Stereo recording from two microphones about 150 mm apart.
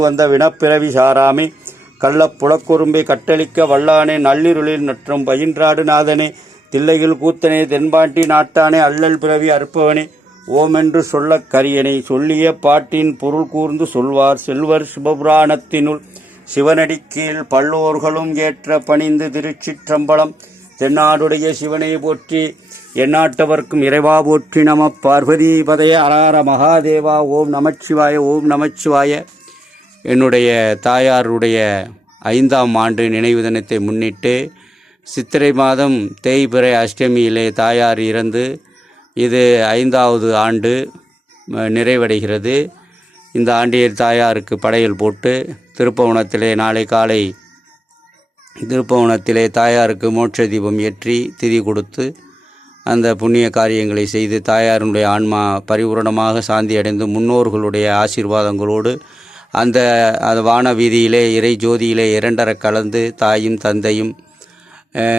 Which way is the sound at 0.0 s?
25° right (ahead or behind).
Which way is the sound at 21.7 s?
25° right (ahead or behind).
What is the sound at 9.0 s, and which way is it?
Speech, 35° right (ahead or behind).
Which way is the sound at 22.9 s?
15° right (ahead or behind).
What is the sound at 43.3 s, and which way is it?
Insect, 5° right (ahead or behind).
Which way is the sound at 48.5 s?
5° right (ahead or behind).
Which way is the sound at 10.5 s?
30° right (ahead or behind).